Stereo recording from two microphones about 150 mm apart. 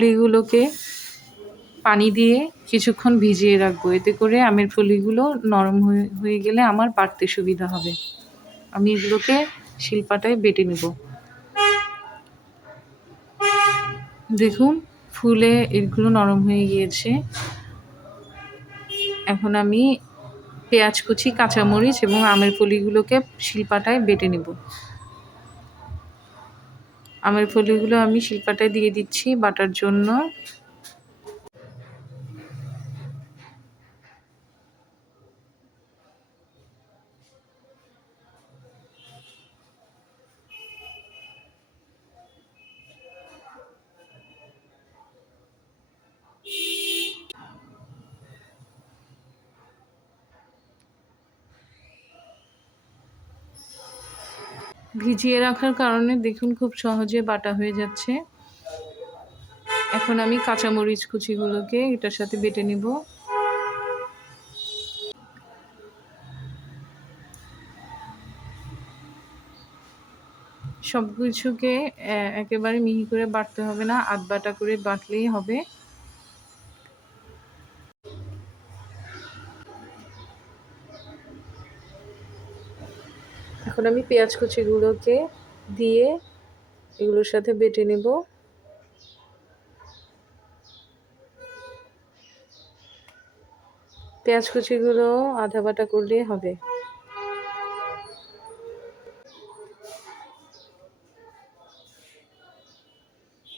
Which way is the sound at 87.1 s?
10° right (ahead or behind).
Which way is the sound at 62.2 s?
10° right (ahead or behind).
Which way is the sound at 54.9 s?
15° right (ahead or behind).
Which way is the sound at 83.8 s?
10° right (ahead or behind).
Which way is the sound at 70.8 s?
10° right (ahead or behind).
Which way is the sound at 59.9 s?
Centre (ahead or behind).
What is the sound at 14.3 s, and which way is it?
A woman's voice, centre (ahead or behind).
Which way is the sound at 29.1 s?
Centre (ahead or behind).